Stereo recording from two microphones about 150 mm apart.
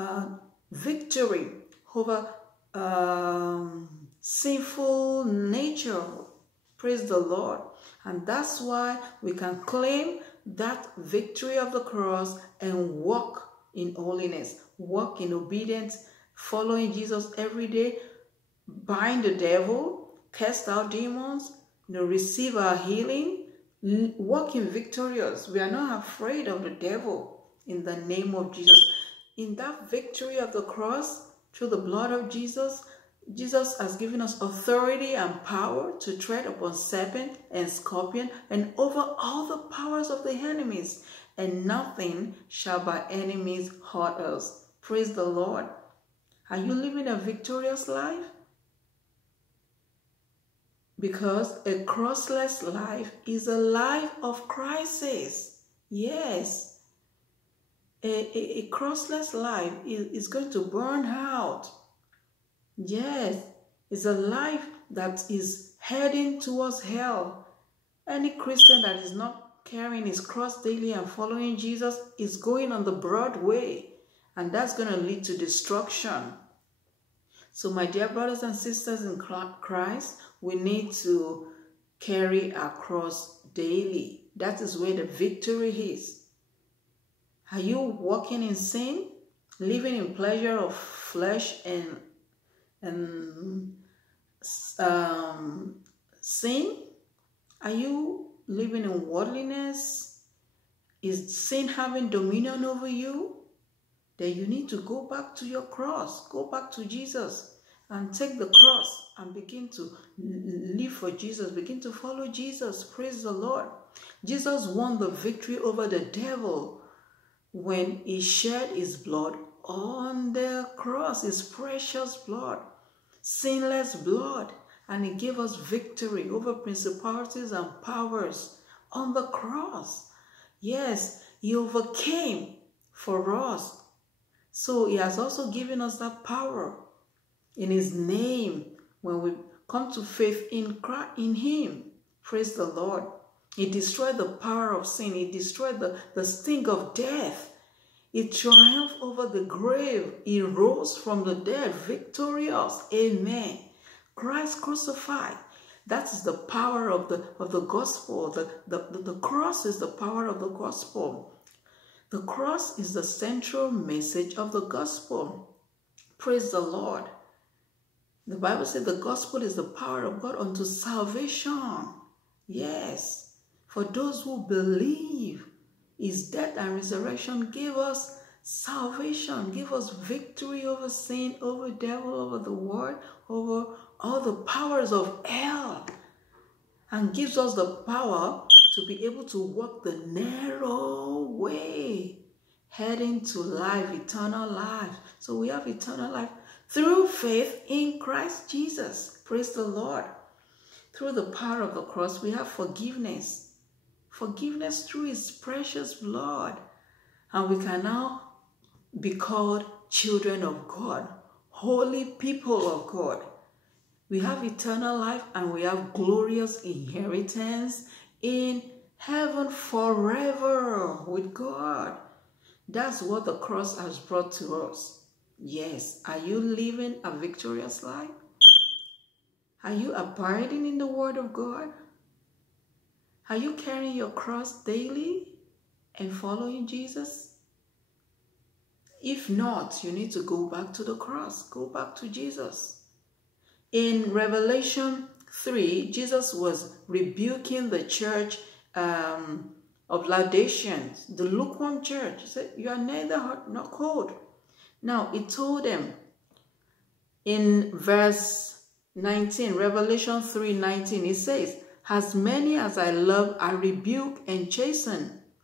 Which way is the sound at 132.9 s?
15° right (ahead or behind).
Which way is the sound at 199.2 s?
10° right (ahead or behind).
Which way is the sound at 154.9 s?
10° right (ahead or behind).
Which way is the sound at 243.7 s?
10° right (ahead or behind).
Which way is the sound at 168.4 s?
10° right (ahead or behind).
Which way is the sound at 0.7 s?
10° right (ahead or behind).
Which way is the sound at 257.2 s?
10° right (ahead or behind).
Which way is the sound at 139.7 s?
10° right (ahead or behind).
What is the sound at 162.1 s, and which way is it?
Speech, 10° right (ahead or behind).